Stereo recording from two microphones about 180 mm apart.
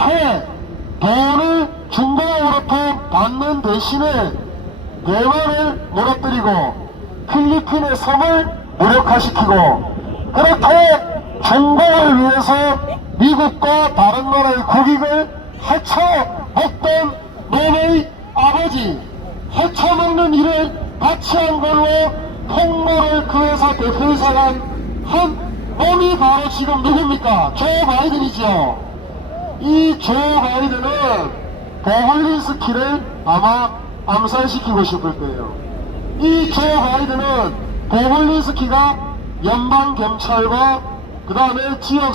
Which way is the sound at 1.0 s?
30° right (ahead or behind).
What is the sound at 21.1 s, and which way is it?
Speech, 30° right (ahead or behind).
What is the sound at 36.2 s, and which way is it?
Speech, 25° right (ahead or behind).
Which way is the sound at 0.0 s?
35° right (ahead or behind).